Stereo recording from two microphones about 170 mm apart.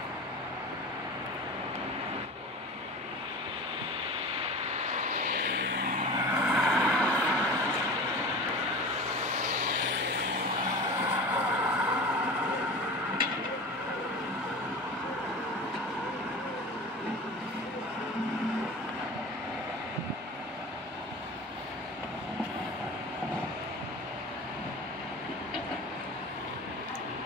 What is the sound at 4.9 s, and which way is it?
Vehicle, 50° right (ahead or behind).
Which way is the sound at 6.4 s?
5° right (ahead or behind).